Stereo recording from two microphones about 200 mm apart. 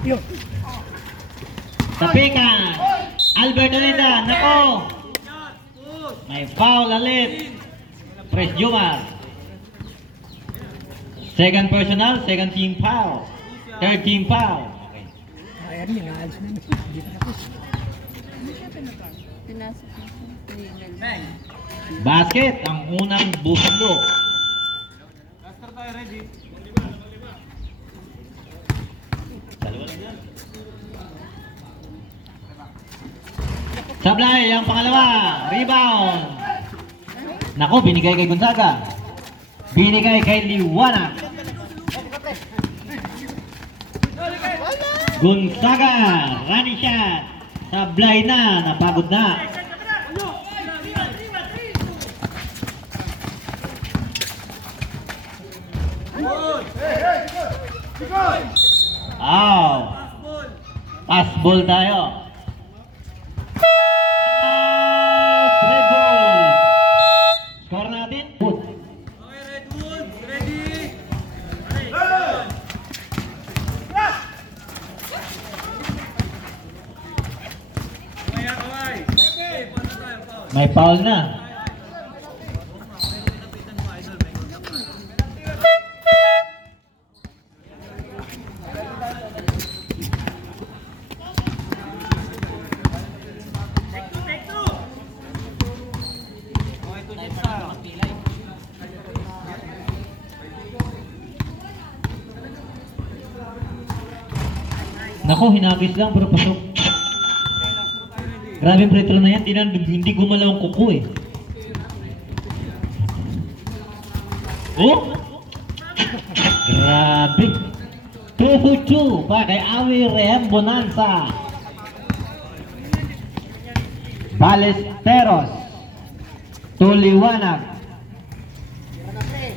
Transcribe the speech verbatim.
Tapika. Albert Alida. Nako. May foul ulit. Pres Jumar. Second personal. Second team foul. Third team foul. Okay. Ayan yun. Naalis na yun. Hindi pa tapos. Basket. Ang unang busundo. Master tayo ready. Sablay, ang pangalawa, rebound. Nako, binigay kay Gonzaga. Binigay kay Liwana. Gonzaga, running shot. Sablay na, napagod na. Oh. Pass ball tayo. Score natin. Okay, Redwood, ready. May foul na. Nako, hinagis lang pero pasok. Grabe yung pretro na yan, di na, hindi gumalaw ang kuko eh. Oh! Grabe! two two pa kay Awi Rehem Bonanza. Balesteros. Tuliwanag.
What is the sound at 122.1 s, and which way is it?
Basketball bounce, 5° left (ahead or behind).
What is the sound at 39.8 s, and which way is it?
Speech, 15° right (ahead or behind).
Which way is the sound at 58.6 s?
10° right (ahead or behind).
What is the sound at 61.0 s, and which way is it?
A man's voice, 35° right (ahead or behind).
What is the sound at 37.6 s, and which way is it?
Speech, 25° right (ahead or behind).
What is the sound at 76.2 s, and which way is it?
Run, 45° right (ahead or behind).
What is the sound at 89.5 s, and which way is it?
Basketball bounce, 45° right (ahead or behind).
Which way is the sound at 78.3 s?
40° right (ahead or behind).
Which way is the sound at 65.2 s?
30° right (ahead or behind).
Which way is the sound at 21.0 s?
60° right (ahead or behind).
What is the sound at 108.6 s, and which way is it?
Speech, 40° right (ahead or behind).